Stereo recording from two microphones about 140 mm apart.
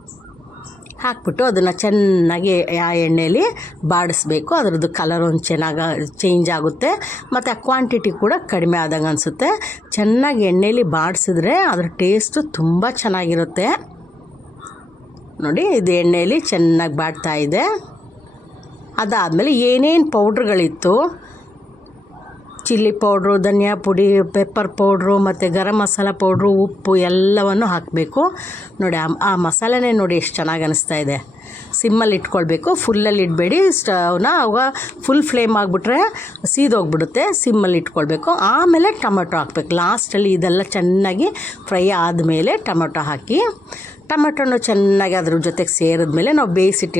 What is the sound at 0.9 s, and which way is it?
Speech, 20° left (ahead or behind).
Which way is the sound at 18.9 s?
20° left (ahead or behind).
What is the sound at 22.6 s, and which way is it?
Speech, 15° left (ahead or behind).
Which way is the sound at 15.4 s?
10° left (ahead or behind).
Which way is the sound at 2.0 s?
5° left (ahead or behind).